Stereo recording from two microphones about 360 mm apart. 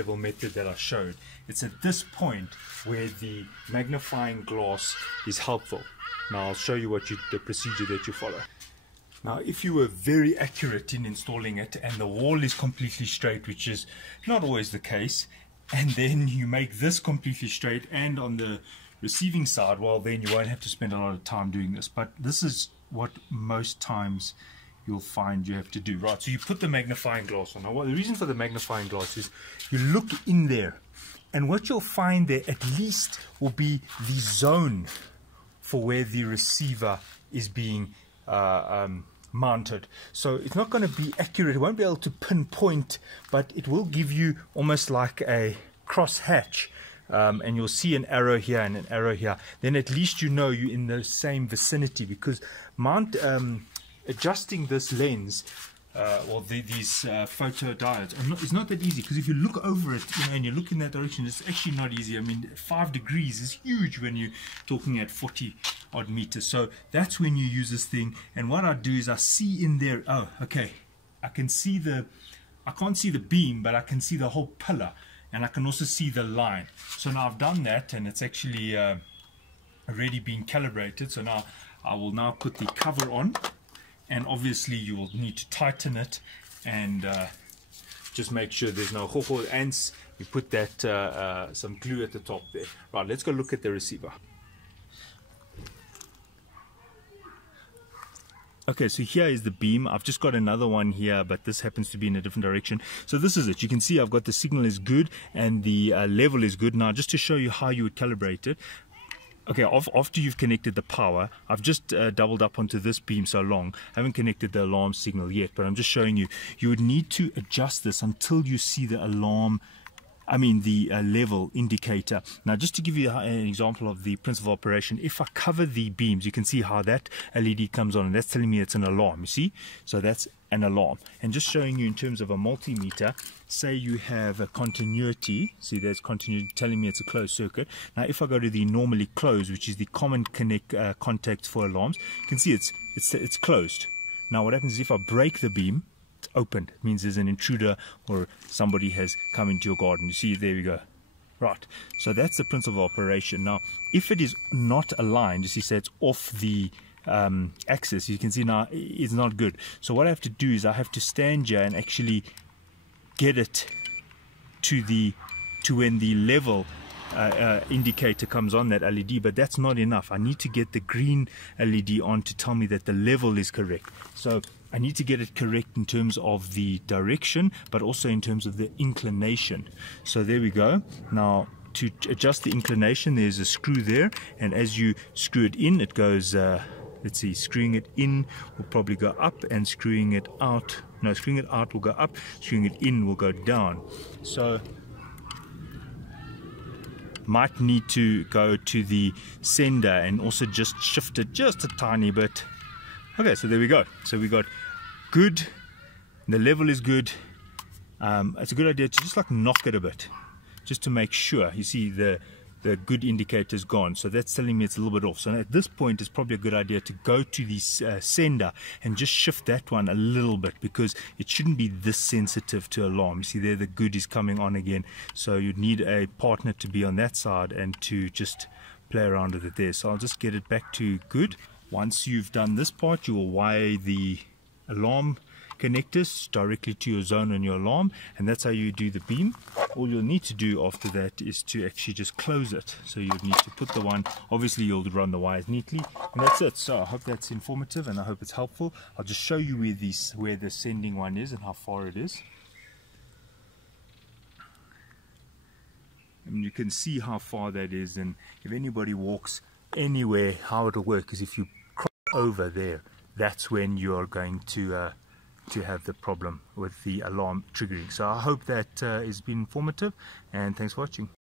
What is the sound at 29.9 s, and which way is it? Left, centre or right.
Speech, centre.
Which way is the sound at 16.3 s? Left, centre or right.
Centre.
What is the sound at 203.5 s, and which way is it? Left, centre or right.
Speech, left.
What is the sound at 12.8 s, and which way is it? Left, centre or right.
Speech, centre.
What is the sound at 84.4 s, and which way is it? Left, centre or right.
Speech, centre.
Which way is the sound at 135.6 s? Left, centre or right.
Centre.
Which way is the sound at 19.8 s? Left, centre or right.
Left.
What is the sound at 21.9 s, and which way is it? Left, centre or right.
Speech, left.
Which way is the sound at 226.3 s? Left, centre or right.
Centre.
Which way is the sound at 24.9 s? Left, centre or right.
Left.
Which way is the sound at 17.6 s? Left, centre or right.
Left.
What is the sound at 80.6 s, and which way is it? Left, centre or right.
Speech, left.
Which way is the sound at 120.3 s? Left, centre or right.
Centre.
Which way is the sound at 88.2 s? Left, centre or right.
Left.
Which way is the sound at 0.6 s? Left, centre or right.
Left.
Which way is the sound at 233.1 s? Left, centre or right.
Left.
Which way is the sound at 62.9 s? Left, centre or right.
Centre.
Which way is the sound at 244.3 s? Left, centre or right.
Centre.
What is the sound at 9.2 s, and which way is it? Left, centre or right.
Speech, centre.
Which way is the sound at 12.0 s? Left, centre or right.
Left.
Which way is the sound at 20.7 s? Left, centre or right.
Centre.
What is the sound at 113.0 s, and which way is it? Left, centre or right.
Speech, left.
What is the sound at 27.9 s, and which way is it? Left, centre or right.
Speech, centre.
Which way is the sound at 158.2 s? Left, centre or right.
Centre.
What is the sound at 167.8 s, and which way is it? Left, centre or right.
Speech, left.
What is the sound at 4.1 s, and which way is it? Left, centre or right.
Speech, left.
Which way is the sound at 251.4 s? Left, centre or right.
Left.